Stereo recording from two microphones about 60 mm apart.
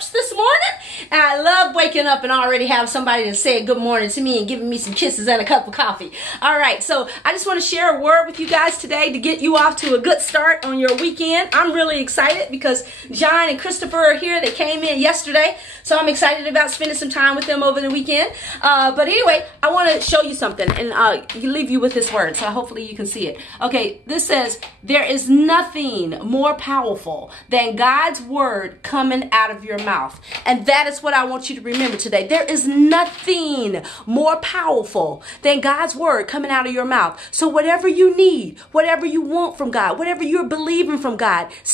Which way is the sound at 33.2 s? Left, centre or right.
Centre.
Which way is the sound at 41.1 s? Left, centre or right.
Centre.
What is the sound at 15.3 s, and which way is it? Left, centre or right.
A woman's voice, right.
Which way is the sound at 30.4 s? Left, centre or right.
Centre.